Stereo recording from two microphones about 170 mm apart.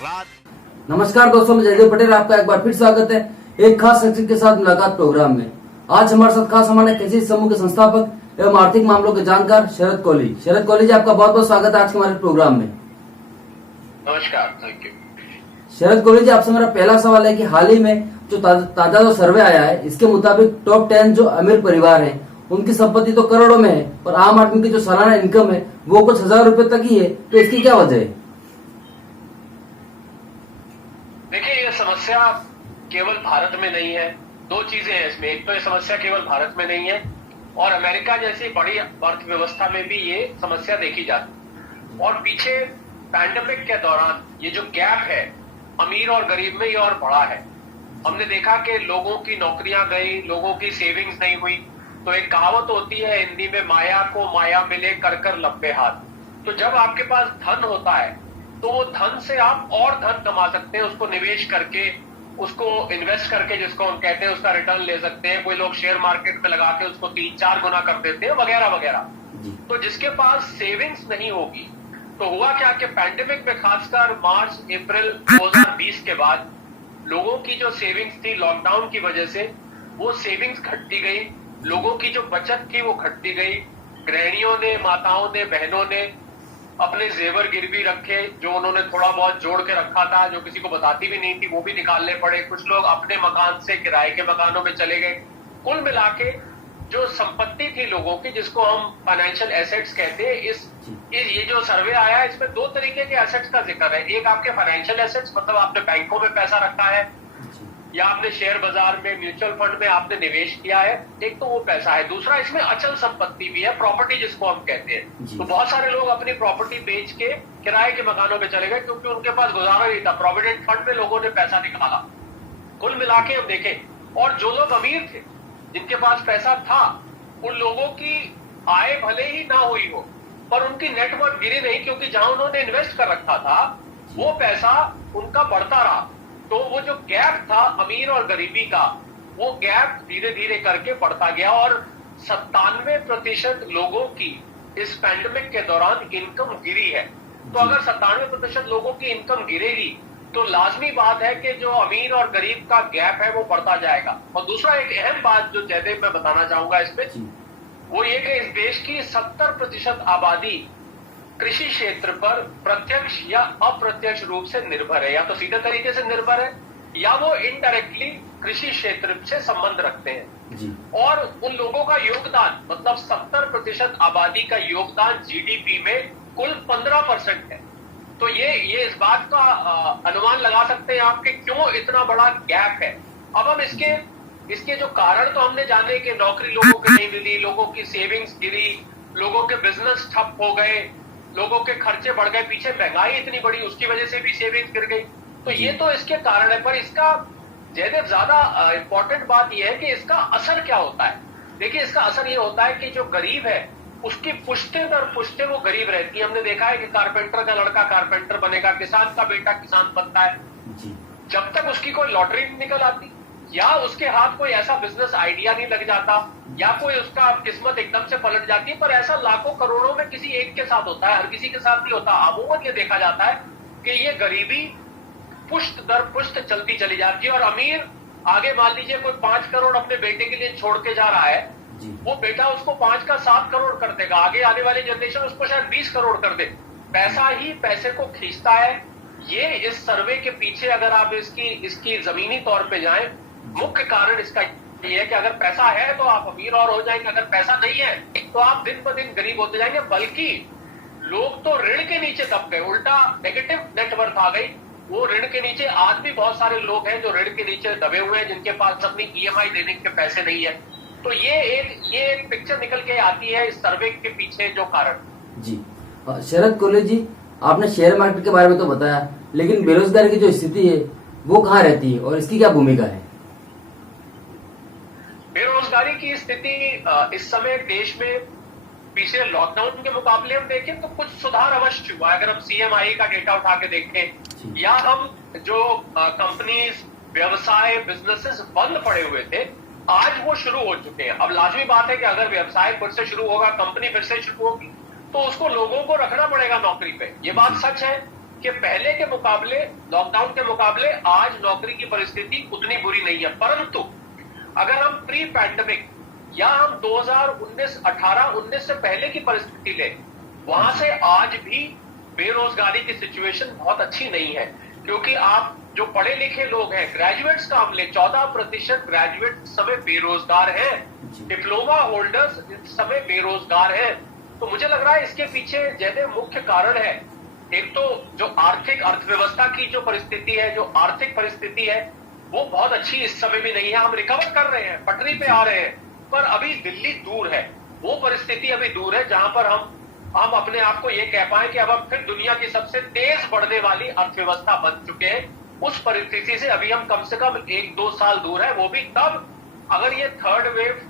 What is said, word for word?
नमस्कार दोस्तों, मैं जयदेव पटेल, आपका एक बार फिर स्वागत है एक खास शख्सियत के साथ मुलाकात प्रोग्राम में। आज हमारे साथ खास हमारे केसी समूह के संस्थापक एवं आर्थिक मामलों के जानकार शरद कोहली। शरद कोहली जी, आपका बहुत बहुत स्वागत है आज के हमारे प्रोग्राम में। नमस्कार, थैंक यू। शरद कोहली जी, आपसे मेरा पहला सवाल है कि हाल ही में जो ताजा जो सर्वे आया है, इसके मुताबिक टॉप टेन जो अमीर परिवार है उनकी संपत्ति तो करोड़ों में है और आम आदमी की जो सालाना इनकम है वो कुछ हजार रुपए तक ही है, तो इसकी क्या वजह है? देखिए, ये समस्या केवल भारत में नहीं है। दो चीजें हैं इसमें, एक तो ये समस्या केवल भारत में नहीं है और अमेरिका जैसी बड़ी अर्थव्यवस्था में भी ये समस्या देखी जाती है। और पीछे पैंडेमिक के दौरान ये जो गैप है अमीर और गरीब में, ये और बड़ा है। हमने देखा कि लोगों की नौकरियां गई, लोगों की सेविंग्स नहीं हुई। तो एक कहावत होती है हिंदी में, माया को माया मिले कर कर लंबे हाथ। तो जब आपके पास धन होता है तो वो धन से आप और धन कमा सकते हैं, उसको निवेश करके, उसको इन्वेस्ट करके, जिसको हम कहते हैं, उसका रिटर्न ले सकते हैं। कोई लोग शेयर मार्केट में लगा के उसको तीन चार गुना कर देते हैं, वगैरह वगैरह। तो जिसके पास सेविंग्स नहीं होगी, तो हुआ क्या कि पैंडेमिक में खासकर मार्च अप्रैल दो हज़ार बीस के बाद लोगों की जो सेविंग्स थी लॉकडाउन की वजह से, वो सेविंग्स घटती गई। लोगों की जो बचत थी वो घटती गई। गृहिणियों ने, माताओं ने, बहनों ने अपने जेवर गिरवी रखे, जो उन्होंने थोड़ा बहुत जोड़ के रखा था, जो किसी को बताती भी नहीं थी, वो भी निकालने पड़े। कुछ लोग अपने मकान से किराए के मकानों में चले गए। कुल मिला के जो संपत्ति थी लोगों की, जिसको हम फाइनेंशियल एसेट्स कहते हैं, इस ये जो सर्वे आया है इसमें दो तरीके के एसेट्स का जिक्र है। एक आपके फाइनेंशियल एसेट्स, मतलब आपने बैंकों में पैसा रखा है या आपने शेयर बाजार में, म्यूचुअल फंड में आपने निवेश किया है, एक तो वो पैसा है। दूसरा इसमें अचल संपत्ति भी है, प्रॉपर्टी जिसको हम कहते हैं। तो बहुत सारे लोग अपनी प्रॉपर्टी बेच के किराए के मकानों में चले गए क्योंकि उनके पास गुजारा नहीं था। प्रोविडेंट फंड में लोगों ने पैसा निकाला। कुल मिला के हम देखें, और जो लोग अमीर थे, जिनके पास पैसा था, उन लोगों की आय भले ही ना हुई हो पर उनकी नेटवर्थ गिरी नहीं, क्योंकि जहां उन्होंने इन्वेस्ट कर रखा था वो पैसा उनका बढ़ता रहा। तो वो जो गैप था अमीर और गरीबी का, वो गैप धीरे धीरे करके बढ़ता गया और सत्तानवे प्रतिशत लोगों की इस पैंडेमिक के दौरान इनकम गिरी है। तो अगर सत्तानवे प्रतिशत लोगों की इनकम गिरेगी तो लाजमी बात है कि जो अमीर और गरीब का गैप है वो बढ़ता जाएगा। और दूसरा एक अहम बात जो जयदेव मैं बताना चाहूंगा इसमें, वो ये कि इस देश की सत्तर प्रतिशत आबादी कृषि क्षेत्र पर प्रत्यक्ष या अप्रत्यक्ष रूप से निर्भर है। या तो सीधे तरीके से निर्भर है या वो इनडायरेक्टली कृषि क्षेत्र से संबंध रखते हैं जी। और उन लोगों का योगदान, मतलब सत्तर प्रतिशत आबादी का योगदान जीडीपी में कुल पंद्रह परसेंट है। तो ये ये इस बात का अनुमान लगा सकते हैं आप कि क्यों इतना बड़ा गैप है। अब हम इसके इसके जो कारण तो हमने जाने कि नौकरी लोगों को नहीं मिली, लोगों की सेविंग्स गिरी, लोगों के बिजनेस ठप हो गए, लोगों के खर्चे बढ़ गए, पीछे महंगाई इतनी बड़ी, उसकी वजह से भी सेविंग्स गिर गई। तो ये तो इसके कारण है, पर इसका जयदेव ज्यादा इंपॉर्टेंट बात यह है कि इसका असर क्या होता है। देखिए, इसका असर ये होता है कि जो गरीब है उसकी पुश्ते दर पुश्ते वो गरीब रहती है। हमने देखा है कि कारपेंटर का लड़का कारपेंटर बनेगा, किसान का बेटा किसान बनता है, जब तक उसकी कोई लॉटरी नहीं निकल आती या उसके हाथ कोई ऐसा बिजनेस आइडिया नहीं लग जाता या कोई उसका किस्मत एकदम से पलट जाती है। पर ऐसा लाखों करोड़ों में किसी एक के साथ होता है, हर किसी के साथ नहीं होता। अमूमन ये देखा जाता है कि ये गरीबी पुष्ट दर पुष्ट चलती चली जाती है और अमीर आगे मान लीजिए कोई पांच करोड़ अपने बेटे के लिए छोड़ के जा रहा है, वो बेटा उसको पांच का सात करोड़ कर देगा, आगे आने वाली जनरेशन उसको शायद बीस करोड़ कर दे। पैसा ही पैसे को खींचता है। ये इस सर्वे के पीछे अगर आप इसकी इसकी जमीनी तौर पे जाएं, मुख्य कारण इसका ये है कि अगर पैसा है तो आप अमीर और हो जाएंगे, अगर पैसा नहीं है तो आप दिन ब दिन गरीब होते जाएंगे। बल्कि लोग तो ऋण के नीचे दब गए, उल्टा नेगेटिव नेटवर्थ आ गई। वो ऋण के नीचे आज भी बहुत सारे लोग हैं जो ऋण के नीचे दबे हुए हैं, जिनके पास अपनी ईएमआई देने के पैसे नहीं है। तो ये एक ये एक पिक्चर निकल के आती है इस सर्वे के पीछे जो कारण। जी शरद कोहली जी, आपने शेयर मार्केट के बारे में तो बताया, लेकिन बेरोजगारी की जो स्थिति है वो कहाँ रहती है और इसकी क्या भूमिका है? बेरोजगारी की स्थिति इस समय देश में पिछले लॉकडाउन के मुकाबले हम देखें तो कुछ सुधार अवश्य हुआ। अगर हम सीएमआई का डेटा उठा के देखें या हम जो कंपनीज, व्यवसाय, बिजनेसेस बंद पड़े हुए थे, आज वो शुरू हो चुके हैं। अब लाजमी बात है कि अगर व्यवसाय फिर से शुरू होगा, कंपनी फिर से शुरू होगी, तो उसको लोगों को रखना पड़ेगा नौकरी पे। ये बात सच है कि पहले के मुकाबले, लॉकडाउन के मुकाबले आज नौकरी की परिस्थिति उतनी बुरी नहीं है। परंतु अगर हम प्री पैंडेमिक या हम दो हज़ार उन्नीस अठारह उन्नीस से पहले की परिस्थिति ले, वहां से आज भी बेरोजगारी की सिचुएशन बहुत अच्छी नहीं है। क्योंकि आप जो पढ़े लिखे लोग हैं, ग्रेजुएट्स का हम ले, चौदह प्रतिशत ग्रेजुएट इस समय बेरोजगार हैं, डिप्लोमा होल्डर्स इस समय बेरोजगार हैं। तो मुझे लग रहा है इसके पीछे जैसे मुख्य कारण है, एक तो जो आर्थिक अर्थव्यवस्था की जो परिस्थिति है, जो आर्थिक परिस्थिति है वो बहुत अच्छी इस समय भी नहीं है। हम रिकवर कर रहे हैं, पटरी पे आ रहे हैं, पर अभी दिल्ली दूर है, वो परिस्थिति अभी दूर है जहां पर हम हम अपने आप को ये कह पाए कि अब हम फिर दुनिया की सबसे तेज बढ़ने वाली अर्थव्यवस्था बन चुके हैं। उस परिस्थिति से अभी हम कम से कम एक दो साल दूर है, वो भी तब अगर ये थर्ड वेव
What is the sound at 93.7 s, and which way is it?
A man's voice, 60° left (ahead or behind).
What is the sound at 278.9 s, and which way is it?
A woman's voice, 55° left (ahead or behind).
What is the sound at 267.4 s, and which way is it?
Speech, 5° left (ahead or behind).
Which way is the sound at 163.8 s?
60° left (ahead or behind).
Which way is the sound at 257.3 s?
60° left (ahead or behind).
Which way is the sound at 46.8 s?
55° left (ahead or behind).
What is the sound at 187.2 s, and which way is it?
Speech, 55° left (ahead or behind).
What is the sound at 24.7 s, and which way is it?
Speech, 5° left (ahead or behind).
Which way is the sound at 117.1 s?
55° left (ahead or behind).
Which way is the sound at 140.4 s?
55° left (ahead or behind).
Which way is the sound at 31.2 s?
55° left (ahead or behind).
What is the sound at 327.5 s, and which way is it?
A man's voice, 55° left (ahead or behind).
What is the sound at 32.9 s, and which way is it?
A man's voice, 55° left (ahead or behind).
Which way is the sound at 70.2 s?
55° left (ahead or behind).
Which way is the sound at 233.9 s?
55° left (ahead or behind).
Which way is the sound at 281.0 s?
60° left (ahead or behind).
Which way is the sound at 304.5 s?
55° left (ahead or behind).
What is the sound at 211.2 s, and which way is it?
Speech, 60° left (ahead or behind).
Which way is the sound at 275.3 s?
55° left (ahead or behind).